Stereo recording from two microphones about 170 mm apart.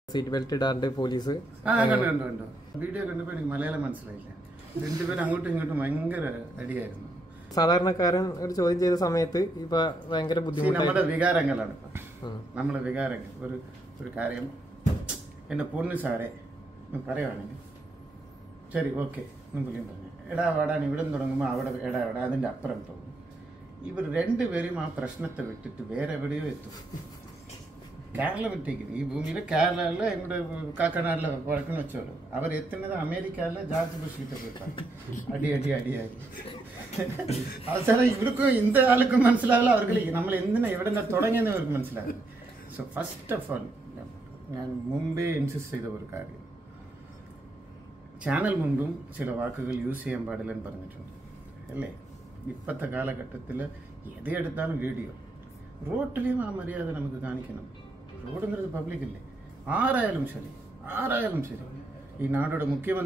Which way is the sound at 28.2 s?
5° right (ahead or behind).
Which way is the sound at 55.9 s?
10° right (ahead or behind).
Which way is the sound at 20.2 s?
5° right (ahead or behind).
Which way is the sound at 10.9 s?
10° right (ahead or behind).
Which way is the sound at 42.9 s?
10° right (ahead or behind).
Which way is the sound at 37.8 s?
10° right (ahead or behind).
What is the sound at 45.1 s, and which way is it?
Speech, 15° right (ahead or behind).